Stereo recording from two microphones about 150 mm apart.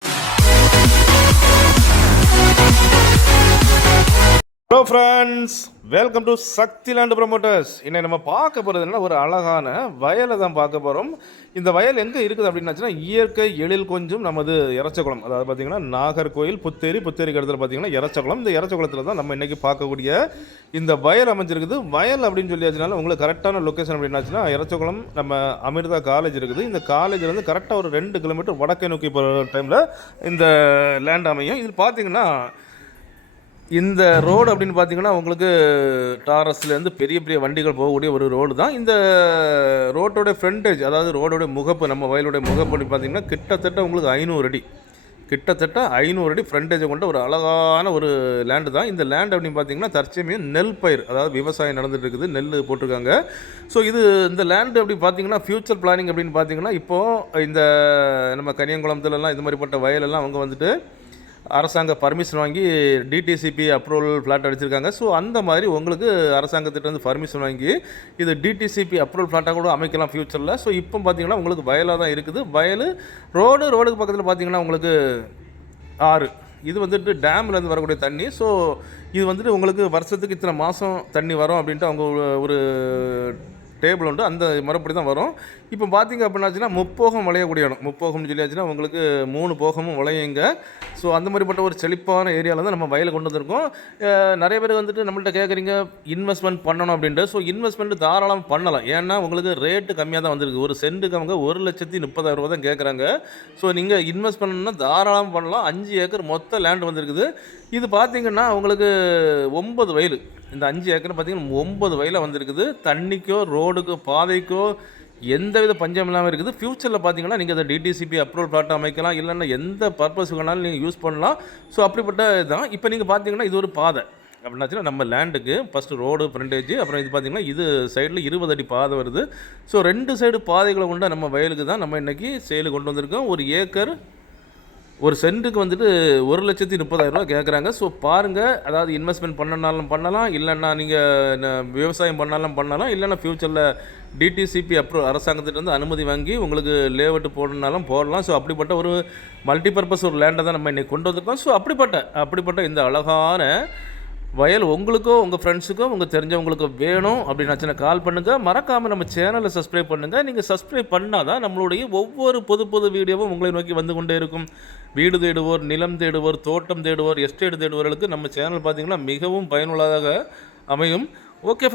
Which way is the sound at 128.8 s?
30° left (ahead or behind).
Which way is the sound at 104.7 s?
30° left (ahead or behind).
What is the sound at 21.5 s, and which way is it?
A man's voice, 30° left (ahead or behind).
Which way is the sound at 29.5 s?
20° left (ahead or behind).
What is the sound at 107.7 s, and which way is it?
A man's voice, 30° left (ahead or behind).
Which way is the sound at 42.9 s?
30° left (ahead or behind).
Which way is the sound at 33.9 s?
40° left (ahead or behind).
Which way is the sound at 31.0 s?
25° left (ahead or behind).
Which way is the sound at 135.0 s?
30° left (ahead or behind).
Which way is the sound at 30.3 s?
40° left (ahead or behind).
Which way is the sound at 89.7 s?
15° left (ahead or behind).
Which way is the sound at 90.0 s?
30° left (ahead or behind).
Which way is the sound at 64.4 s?
30° left (ahead or behind).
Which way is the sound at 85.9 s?
30° left (ahead or behind).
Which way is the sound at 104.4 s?
15° left (ahead or behind).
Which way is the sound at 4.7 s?
35° left (ahead or behind).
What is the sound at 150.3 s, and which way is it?
Speech, 30° left (ahead or behind).